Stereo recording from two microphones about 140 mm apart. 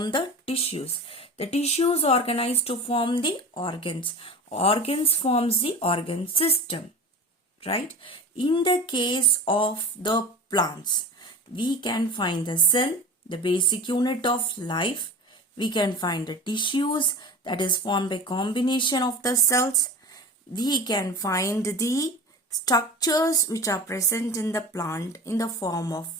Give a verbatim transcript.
the tissues. The tissues organize to form the organs. Organs forms the organ system, right? In the case of the plants, we can find the cell, the basic unit of life. We can find the tissues, that is formed by combination of the cells. We can find the structures which are present in the plant in the form of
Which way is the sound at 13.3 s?
35° left (ahead or behind).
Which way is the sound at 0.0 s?
35° left (ahead or behind).